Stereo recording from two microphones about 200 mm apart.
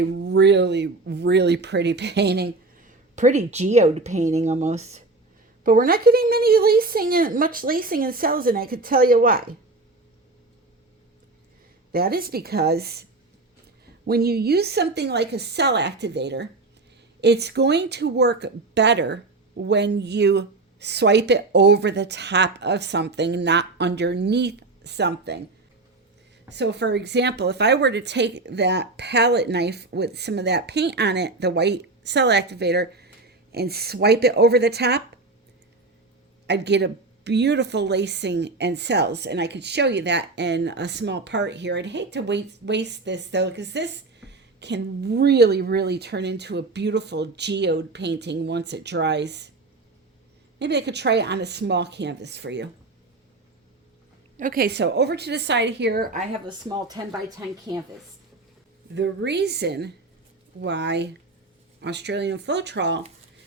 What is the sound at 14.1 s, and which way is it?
Speech, 50° right (ahead or behind).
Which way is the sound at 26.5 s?
60° right (ahead or behind).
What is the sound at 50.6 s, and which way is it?
A woman's voice, 60° right (ahead or behind).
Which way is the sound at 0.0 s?
60° right (ahead or behind).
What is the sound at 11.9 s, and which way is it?
A woman's voice, 50° right (ahead or behind).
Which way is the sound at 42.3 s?
60° right (ahead or behind).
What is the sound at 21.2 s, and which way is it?
A woman's voice, 60° right (ahead or behind).